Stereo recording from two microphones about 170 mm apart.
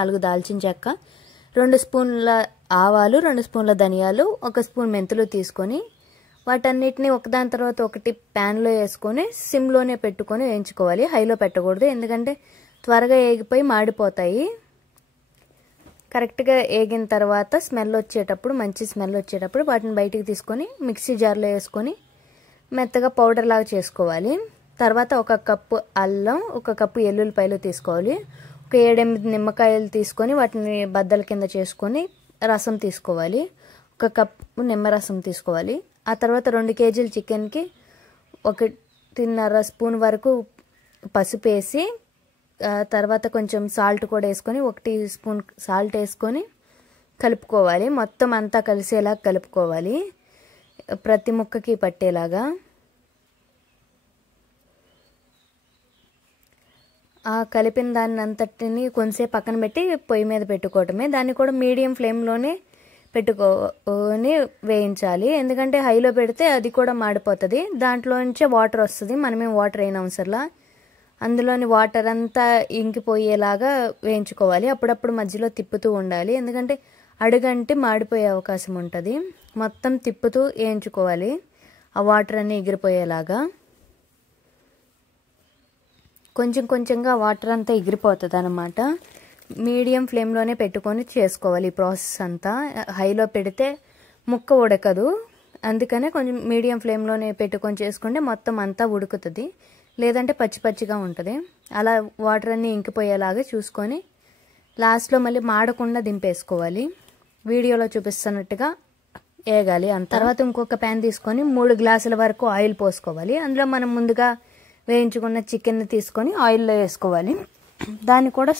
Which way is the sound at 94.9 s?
15° left (ahead or behind).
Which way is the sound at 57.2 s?
20° left (ahead or behind).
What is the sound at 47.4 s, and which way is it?
Speech, 15° left (ahead or behind).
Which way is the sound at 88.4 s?
15° left (ahead or behind).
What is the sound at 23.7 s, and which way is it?
A woman's voice, 15° left (ahead or behind).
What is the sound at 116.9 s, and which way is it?
A woman's voice, centre (ahead or behind).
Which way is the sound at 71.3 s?
15° left (ahead or behind).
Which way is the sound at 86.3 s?
20° left (ahead or behind).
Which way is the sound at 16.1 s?
10° left (ahead or behind).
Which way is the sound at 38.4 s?
15° left (ahead or behind).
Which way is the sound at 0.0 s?
30° left (ahead or behind).